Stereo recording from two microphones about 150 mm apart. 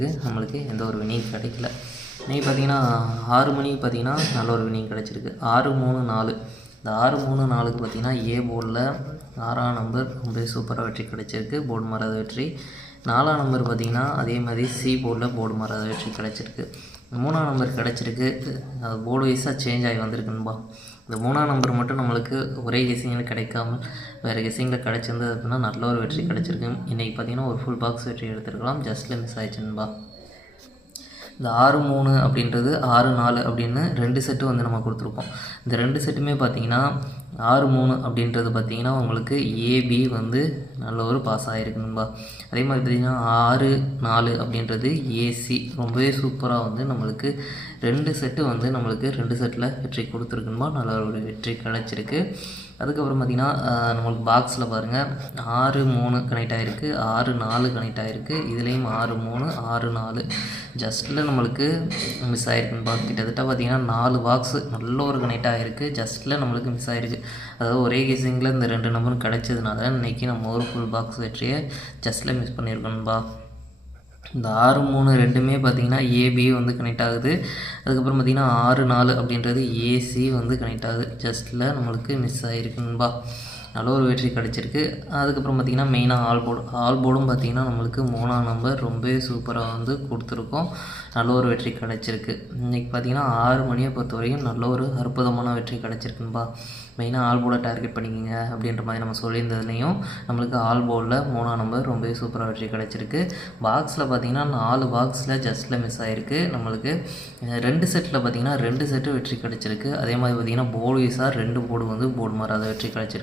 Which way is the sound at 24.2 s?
5° left (ahead or behind).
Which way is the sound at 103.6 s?
5° left (ahead or behind).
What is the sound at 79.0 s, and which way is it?
Speech, 35° left (ahead or behind).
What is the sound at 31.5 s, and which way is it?
A man's voice, 10° left (ahead or behind).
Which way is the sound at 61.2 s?
5° left (ahead or behind).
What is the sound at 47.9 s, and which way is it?
Speech, 5° left (ahead or behind).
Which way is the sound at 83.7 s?
5° left (ahead or behind).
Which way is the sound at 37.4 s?
10° left (ahead or behind).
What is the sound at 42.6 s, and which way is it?
A man's voice, 10° left (ahead or behind).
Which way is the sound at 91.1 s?
Centre (ahead or behind).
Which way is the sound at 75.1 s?
10° left (ahead or behind).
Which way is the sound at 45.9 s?
10° left (ahead or behind).